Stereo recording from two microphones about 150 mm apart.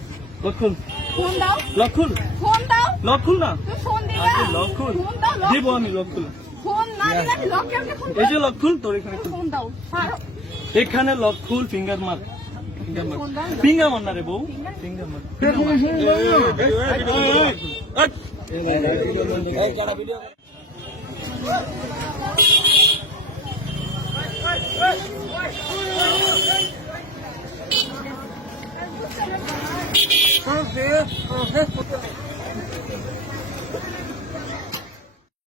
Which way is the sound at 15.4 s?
90° left.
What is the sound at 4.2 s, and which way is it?
Speech, centre (ahead or behind).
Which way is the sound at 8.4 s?
Centre (ahead or behind).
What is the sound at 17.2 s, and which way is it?
Speech, 45° left (ahead or behind).